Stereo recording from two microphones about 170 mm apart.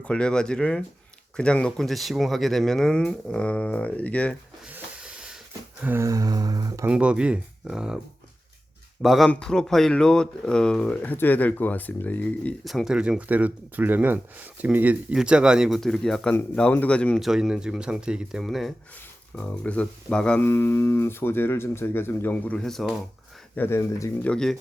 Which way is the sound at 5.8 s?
15° right (ahead or behind).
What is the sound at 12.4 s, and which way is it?
Speech, 5° left (ahead or behind).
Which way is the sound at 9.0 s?
Centre (ahead or behind).